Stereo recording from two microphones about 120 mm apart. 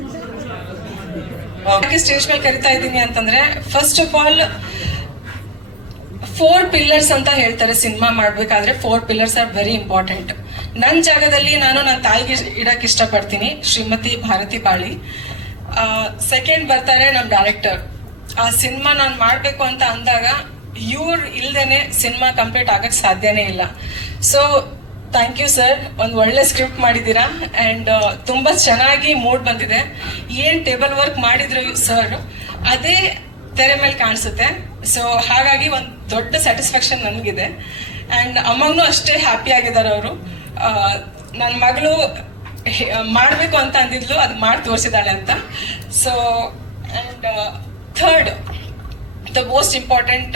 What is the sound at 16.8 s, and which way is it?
A woman's voice, 60° right (ahead or behind).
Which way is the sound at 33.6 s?
60° right (ahead or behind).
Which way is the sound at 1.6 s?
60° right (ahead or behind).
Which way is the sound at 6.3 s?
60° right (ahead or behind).